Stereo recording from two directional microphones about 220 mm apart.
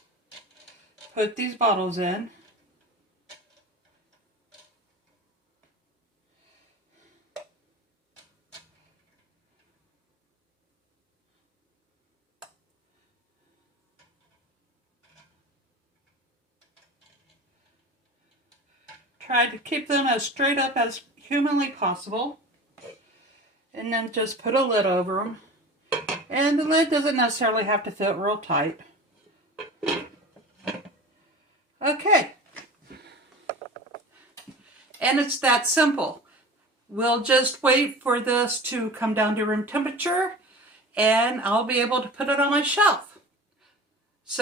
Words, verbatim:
put these bottles in. Try to keep them as straight up as humanly possible. And then just put a lid over them. And the lid doesn't necessarily have to fit real tight. Okay. And it's that simple. We'll just wait for this to come down to room temperature and I'll be able to put it on my shelf.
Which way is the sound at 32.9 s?
45° right (ahead or behind).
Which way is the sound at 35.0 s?
5° right (ahead or behind).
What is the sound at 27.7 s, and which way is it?
Speech, 35° right (ahead or behind).